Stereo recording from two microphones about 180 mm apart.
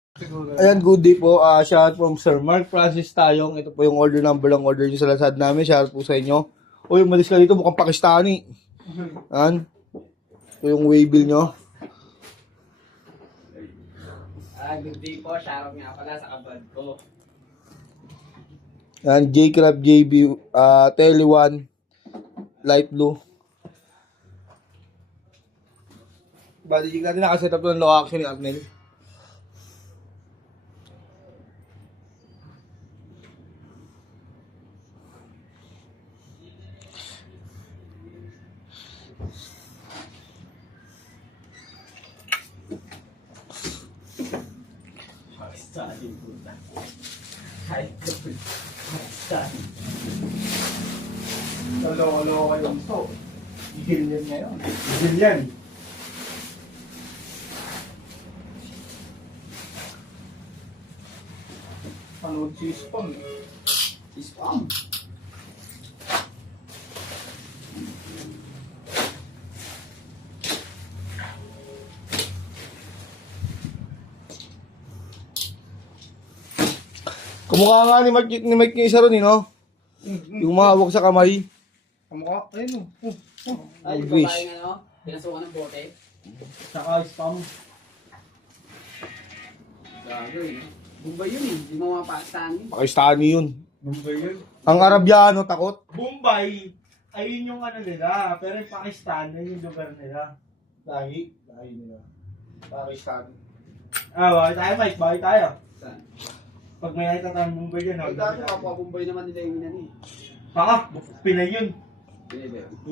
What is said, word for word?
Ayan, good day po. Uh, shout from Sir Mark Francis Tayong. Ito po yung order number ng order nyo sa Lazada namin. Shout po sa inyo. Uy, umalis ka dito. Mukhang Pakistani. Ayan. Ito yung waybill nyo. Ah, good day po. Shout nga pala sa kabad ko. Ayan, J-Crab J B uh, Tele one Light Blue. Bali, jig natin nakaset up ng low action ni Arnel. Pakistani puta. Ay, Pakistani. Lolo-lolo kayong to. Igil yan ngayon. Igil yan. Panood si Spam. Si Spam. Kumukha nga ni Mike, ni Mike yung isa ron, eh, no? Mm-hmm. Yung mahawak sa kamay. Kumukha? Ayun, oh. oh. Ay, yung babae nga, no? Pinasukan ng bote. Tsaka Spam. Gago, eh. Bombay yun, eh. Hindi mo mga Pakistani. Pakistani yun. Bombay yun. Ang Arabiano, takot. Bombay, ayun yung ano nila. Pero yung Pakistan, yun yung lugar nila. Lahi. Lahi nila. Pakistani. Ah, bakit tayo, Mike? Bakit tayo? Saan? Pag may nakita tayong Bombay dyan, ay dati kapwa Bombay naman nila yung inan eh. Baka, Pinay yun. Pinay ba yun?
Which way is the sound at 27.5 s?
5° right (ahead or behind).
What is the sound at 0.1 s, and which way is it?
Speech, 35° left (ahead or behind).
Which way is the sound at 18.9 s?
30° left (ahead or behind).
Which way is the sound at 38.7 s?
30° left (ahead or behind).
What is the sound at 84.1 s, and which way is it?
Speech, 25° left (ahead or behind).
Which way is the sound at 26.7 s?
45° right (ahead or behind).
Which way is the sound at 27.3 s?
25° right (ahead or behind).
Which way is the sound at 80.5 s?
25° left (ahead or behind).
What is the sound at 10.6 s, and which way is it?
Speech, 25° left (ahead or behind).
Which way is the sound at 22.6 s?
30° left (ahead or behind).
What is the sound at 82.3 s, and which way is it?
Speech, 75° left (ahead or behind).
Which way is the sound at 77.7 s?
40° left (ahead or behind).